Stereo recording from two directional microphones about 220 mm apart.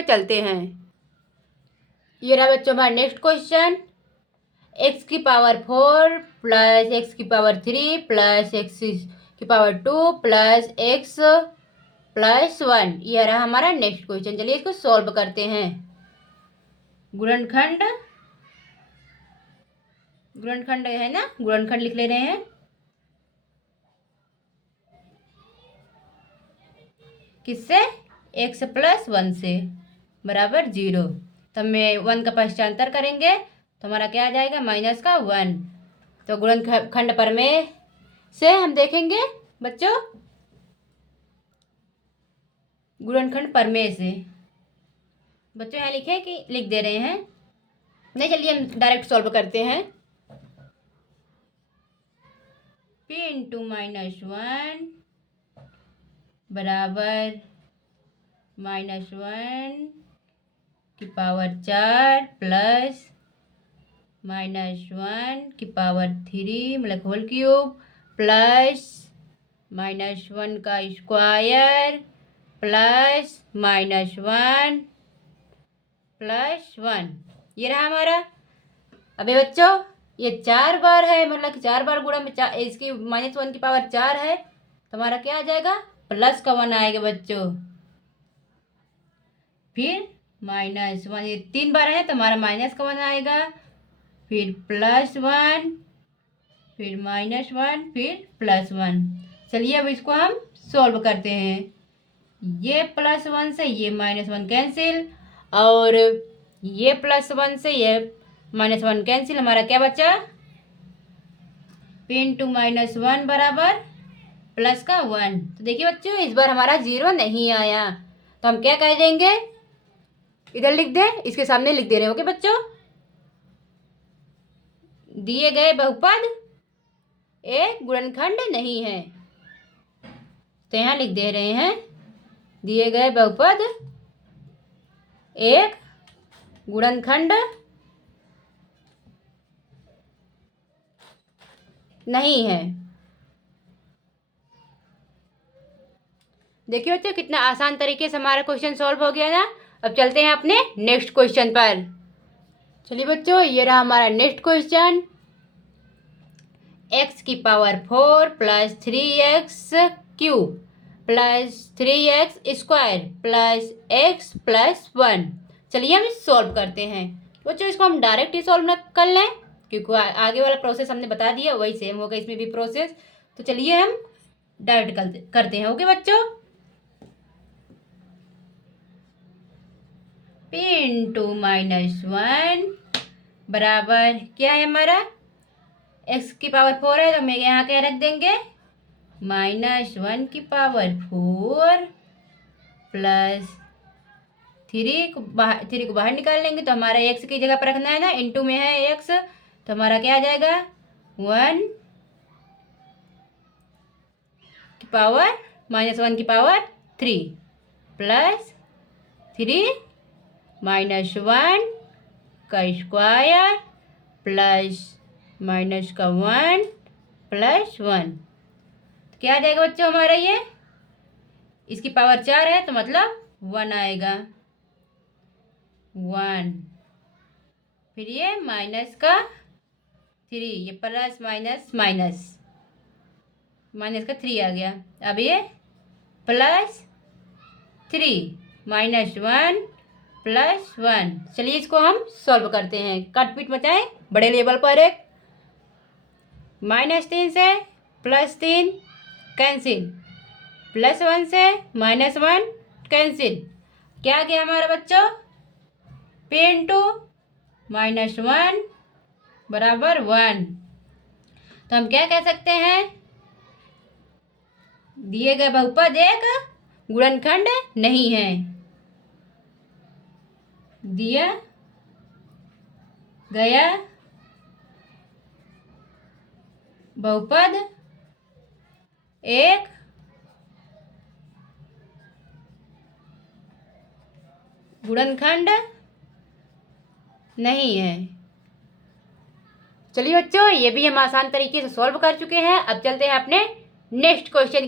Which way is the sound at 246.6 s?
30° left (ahead or behind).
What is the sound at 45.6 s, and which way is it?
A woman's voice, 35° left (ahead or behind).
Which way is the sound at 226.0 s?
40° left (ahead or behind).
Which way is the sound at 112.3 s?
35° left (ahead or behind).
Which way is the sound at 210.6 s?
35° left (ahead or behind).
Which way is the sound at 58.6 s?
45° left (ahead or behind).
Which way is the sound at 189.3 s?
45° left (ahead or behind).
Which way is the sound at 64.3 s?
45° left (ahead or behind).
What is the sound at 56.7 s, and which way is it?
Speech, 45° left (ahead or behind).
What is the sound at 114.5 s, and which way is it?
A woman's voice, 30° left (ahead or behind).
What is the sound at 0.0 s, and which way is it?
A woman's voice, 10° right (ahead or behind).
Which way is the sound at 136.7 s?
20° left (ahead or behind).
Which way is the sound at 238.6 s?
40° left (ahead or behind).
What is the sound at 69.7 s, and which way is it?
Speech, 40° left (ahead or behind).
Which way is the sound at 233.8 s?
40° left (ahead or behind).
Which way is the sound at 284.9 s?
30° left (ahead or behind).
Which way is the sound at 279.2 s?
30° left (ahead or behind).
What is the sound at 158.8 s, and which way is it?
A woman's voice, 25° left (ahead or behind).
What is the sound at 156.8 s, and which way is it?
A woman's voice, 25° left (ahead or behind).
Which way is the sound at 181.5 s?
45° left (ahead or behind).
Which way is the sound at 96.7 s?
50° left (ahead or behind).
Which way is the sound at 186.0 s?
40° left (ahead or behind).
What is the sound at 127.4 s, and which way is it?
A woman's voice, 20° left (ahead or behind).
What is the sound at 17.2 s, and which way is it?
A woman's voice, 45° left (ahead or behind).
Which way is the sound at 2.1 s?
20° left (ahead or behind).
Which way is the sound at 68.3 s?
35° left (ahead or behind).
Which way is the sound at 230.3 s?
40° left (ahead or behind).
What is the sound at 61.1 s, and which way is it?
Speech, 45° left (ahead or behind).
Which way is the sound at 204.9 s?
35° left (ahead or behind).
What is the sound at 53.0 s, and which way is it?
Speech, 45° left (ahead or behind).